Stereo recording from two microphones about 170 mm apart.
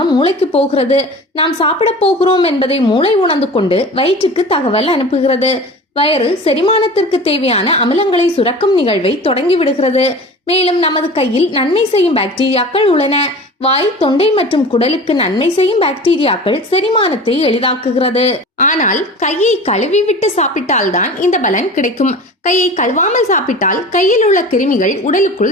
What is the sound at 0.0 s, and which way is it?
A woman's voice, 30° left (ahead or behind).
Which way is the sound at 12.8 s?
35° left (ahead or behind).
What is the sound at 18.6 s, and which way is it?
A woman's voice, 50° left (ahead or behind).